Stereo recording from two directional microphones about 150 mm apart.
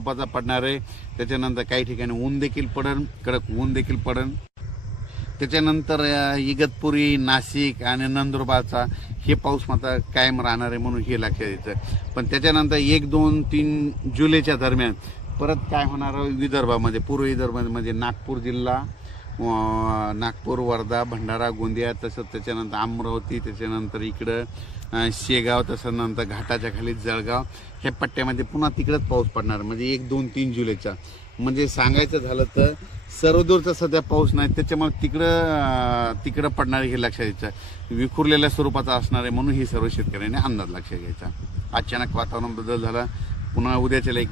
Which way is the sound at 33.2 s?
40° left (ahead or behind).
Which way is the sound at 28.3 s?
20° left (ahead or behind).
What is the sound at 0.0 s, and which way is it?
A man's voice, 5° right (ahead or behind).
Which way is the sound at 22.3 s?
Centre (ahead or behind).